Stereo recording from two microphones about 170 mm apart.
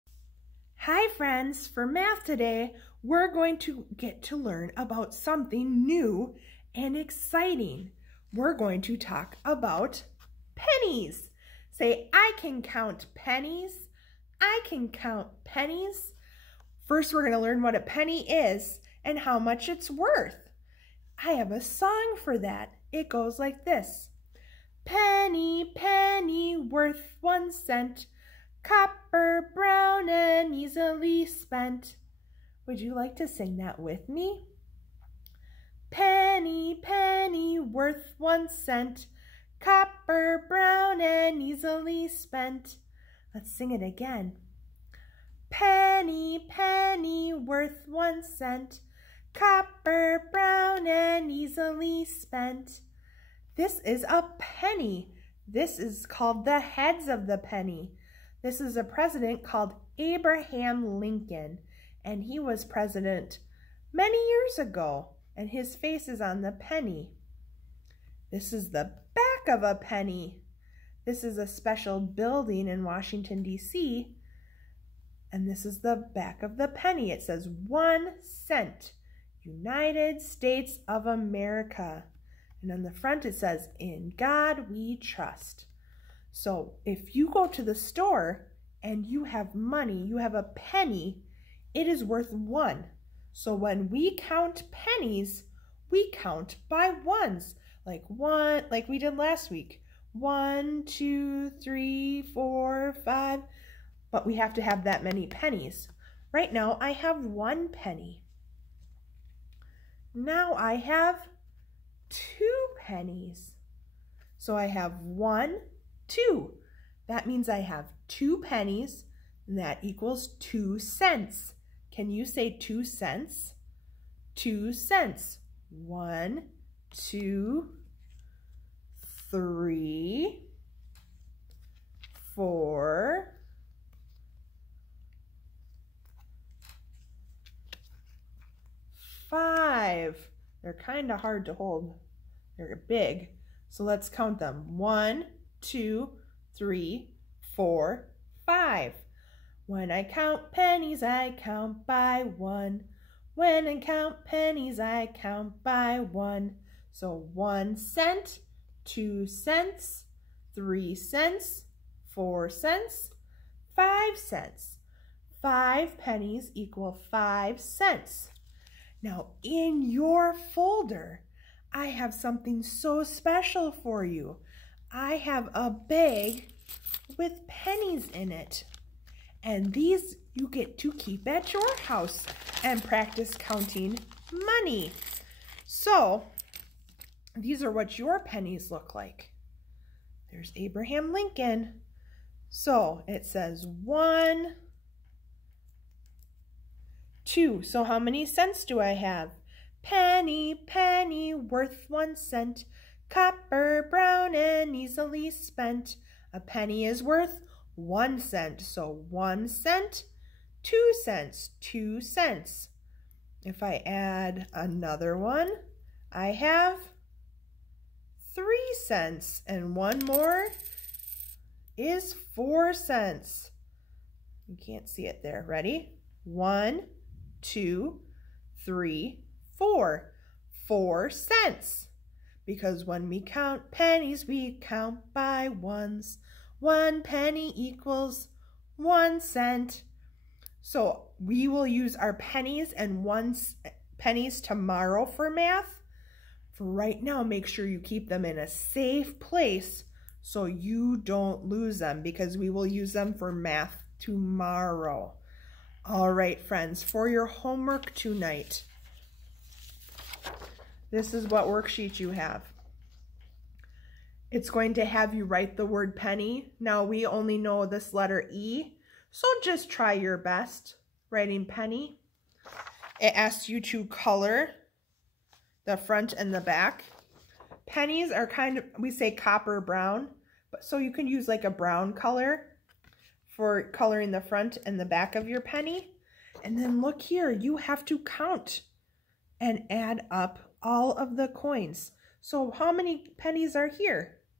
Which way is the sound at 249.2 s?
10° left (ahead or behind).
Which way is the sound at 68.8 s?
15° left (ahead or behind).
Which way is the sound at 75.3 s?
20° left (ahead or behind).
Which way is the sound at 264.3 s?
20° left (ahead or behind).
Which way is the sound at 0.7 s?
15° left (ahead or behind).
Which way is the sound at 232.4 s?
15° left (ahead or behind).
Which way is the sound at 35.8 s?
15° left (ahead or behind).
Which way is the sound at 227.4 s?
15° left (ahead or behind).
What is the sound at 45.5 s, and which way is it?
Female singing, 15° left (ahead or behind).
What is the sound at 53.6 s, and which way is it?
A woman's voice, 15° left (ahead or behind).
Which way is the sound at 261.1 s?
20° left (ahead or behind).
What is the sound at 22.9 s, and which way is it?
Female singing, 15° left (ahead or behind).